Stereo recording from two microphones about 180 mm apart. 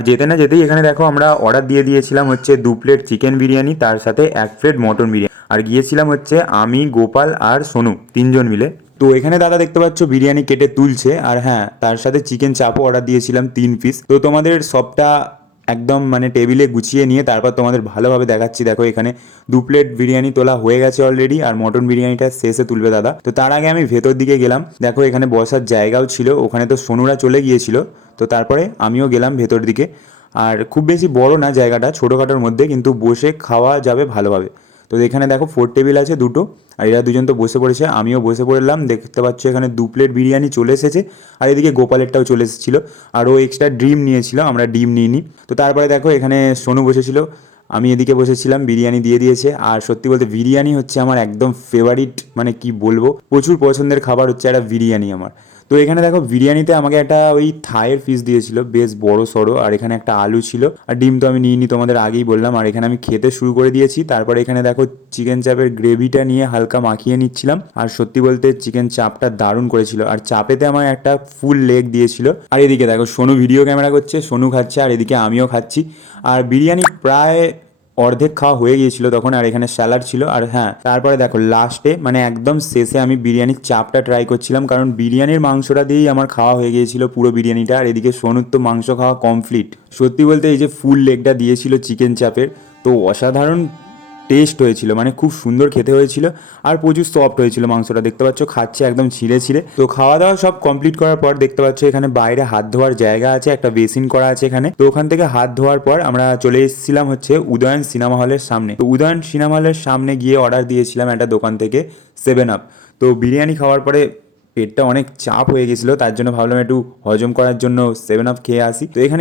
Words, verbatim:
যেতে না যেতেই এখানে দেখো আমরা অর্ডার দিয়ে দিয়েছিলাম হচ্ছে দু প্লেট চিকেন বিরিয়ানি, তার সাথে এক প্লেট মটন বিরিয়ানি, আর গিয়েছিলাম হচ্ছে আমি, গোপাল আর সোনু তিনজন মিলে। তো এখানে দাদা দেখতে পাচ্ছ বিরিয়ানি কেটে তুলছে, আর হ্যাঁ তার সাথে চিকেন চাপও অর্ডার দিয়েছিলাম তিন পিস। তো তোমাদের সবটা একদম মানে টেবিলে গুছিয়ে নিয়ে তারপর তোমাদের ভালোভাবে দেখাচ্ছি। দেখো এখানে দু প্লেট বিরিয়ানি তোলা হয়ে গেছে অলরেডি, আর মটন বিরিয়ানিটা শেষে তুলবে দাদা। তো তার আগে আমি ভেতর দিকে গেলাম, দেখো এখানে বসার জায়গাও ছিল, ওখানে তো সোনুরা চলে গিয়েছিল, তো তারপরে আমিও গেলাম ভেতর দিকে। আর খুব বেশি বড় না জায়গাটা, ছোটোখাটোর মধ্যে, কিন্তু বসে খাওয়া যাবে ভালোভাবে। তো এখানে দেখো ফোর টেবিল আছে দুটো, আর এরা দুজন তো বসে পড়েছে, আমিও বসে পড়লাম। দেখতে পাচ্ছ এখানে দু প্লেট বিরিয়ানি চলে এসেছে, আর এদিকে গোপালেরটাও চলে এসেছিলো, আর ও এক্সট্রা ডিম নিয়েছিল, আমরা ডিম নিইনি। তো তারপরে দেখো এখানে সোনু বসেছিল, আমি এদিকে বসেছিলাম, বিরিয়ানি দিয়ে দিয়েছে। আর সত্যি বলতে বিরিয়ানি হচ্ছে আমার একদম ফেভারিট, মানে কি বলবো, প্রচুর পছন্দের খাবার হচ্ছে একটা বিরিয়ানি আমার। তো এখানে দেখো বিরিয়ানিতে আমাকে একটা ওই থায়ের পিস দিয়েছিল, বেশ বড় সড়ো, আর এখানে একটা আলু ছিল, আর ডিম তো আমি নিইনি, তোমাদের আগেই বললাম। আর এখানে আমি খেতে শুরু করে দিয়েছি। তারপরে এখানে দেখো চিকেন চাপের গ্রেভিটা নিয়ে হালকা মাখিয়ে নিচ্ছিলাম, আর সত্যি বলতে চিকেন চাপটা দারুণ করেছিল। আর চাপেতে আমার একটা ফুল লেগ দিয়েছিল। আর এদিকে দেখো সোনু ভিডিও ক্যামেরা করছে, সোনু খাচ্ছে, আর এদিকে আমিও খাচ্ছি। আর বিরিয়ানি প্রায় অর্ধেক খাওয়া হয়ে গিয়েছিল তখন, আর এখানে স্যালাড ছিল। আর হ্যাঁ তারপরে দেখো লাস্টে মানে একদম শেষে আমি বিরিয়ানির চাপটা ট্রাই করছিলাম, কারণ বিরিয়ানির মাংসটা দিয়েই আমার খাওয়া হয়ে গিয়েছিল পুরো বিরিয়ানিটা। আর এদিকে সোনুর তো মাংস খাওয়া কমপ্লিট। সত্যি বলতে এই যে ফুল লেগটা দিয়েছিল চিকেন চাপের, তো অসাধারণ টেস্ট হয়েছিল, মানে খুব সুন্দর খেতে হয়েছিল, আর প্রচুর সফট হয়েছিল মাংসটা। দেখতে পাচ্ছ খাচ্ছে একদম ছিঁড়ে ছিঁড়ে। তো খাওয়া দাওয়া সব কমপ্লিট করার পর দেখতে পাচ্ছ এখানে বাইরে হাত ধোয়ার জায়গা আছে, একটা বেসিন করা আছে এখানে। তো ওখান থেকে হাত ধোয়ার পর আমরা চলে এসেছিলাম হচ্ছে উদয়ন সিনেমা হলের সামনে। তো উদয়ন সিনেমা হলের সামনে গিয়ে অর্ডার দিয়েছিলাম একটা দোকান থেকে সেভেন আপ। তো বিরিয়ানি খাওয়ার পরে পেটটা অনেক চাপ হয়ে গেছিলো, তার জন্য ভাবলাম একটু হজম করার জন্য সেভেন আপ খেয়ে আসি। তো এখানে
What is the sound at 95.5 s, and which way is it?
Speech, 45° left (ahead or behind).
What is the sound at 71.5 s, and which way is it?
Speech, 45° left (ahead or behind).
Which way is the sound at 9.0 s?
40° left (ahead or behind).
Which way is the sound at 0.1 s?
30° left (ahead or behind).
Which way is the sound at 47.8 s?
40° left (ahead or behind).